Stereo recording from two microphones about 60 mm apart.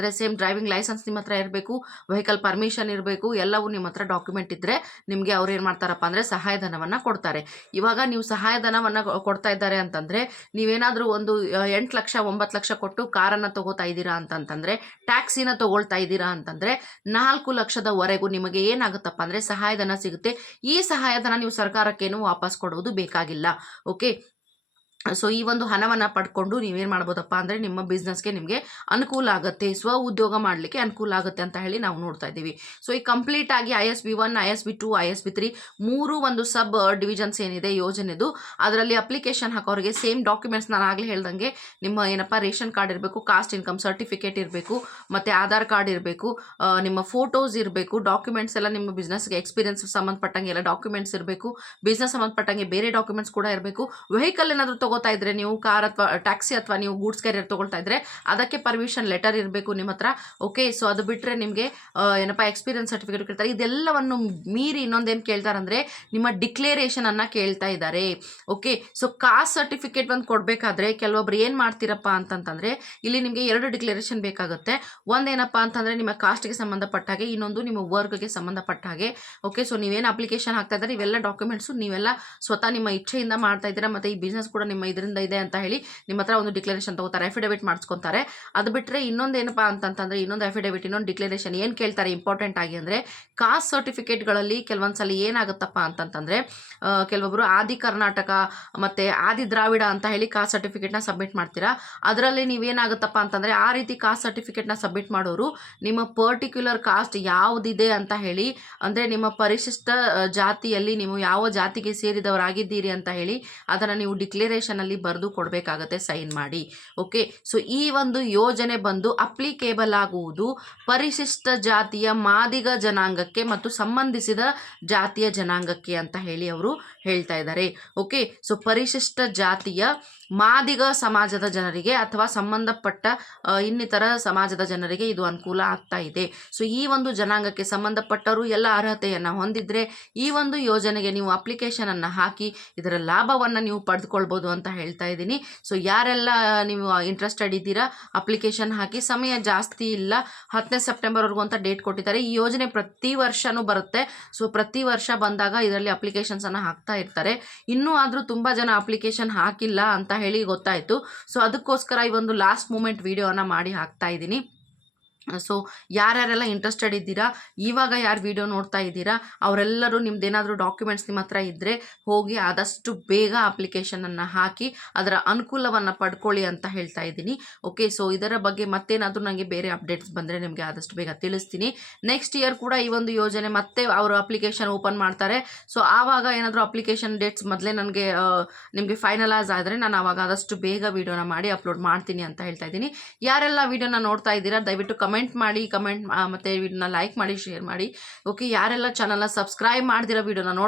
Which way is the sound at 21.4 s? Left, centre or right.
Left.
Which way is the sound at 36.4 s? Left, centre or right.
Centre.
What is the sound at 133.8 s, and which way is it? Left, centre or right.
A woman's voice, centre.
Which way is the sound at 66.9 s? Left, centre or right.
Centre.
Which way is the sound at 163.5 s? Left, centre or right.
Left.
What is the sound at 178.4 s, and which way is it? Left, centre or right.
Speech, centre.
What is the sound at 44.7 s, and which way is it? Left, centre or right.
A woman's voice, centre.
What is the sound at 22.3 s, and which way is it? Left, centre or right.
Speech, left.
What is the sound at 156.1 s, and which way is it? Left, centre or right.
Speech, centre.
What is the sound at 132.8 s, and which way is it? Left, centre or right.
Speech, centre.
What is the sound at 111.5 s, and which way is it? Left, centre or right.
Speech, centre.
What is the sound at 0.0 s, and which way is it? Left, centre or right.
Speech, centre.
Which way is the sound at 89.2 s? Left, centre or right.
Centre.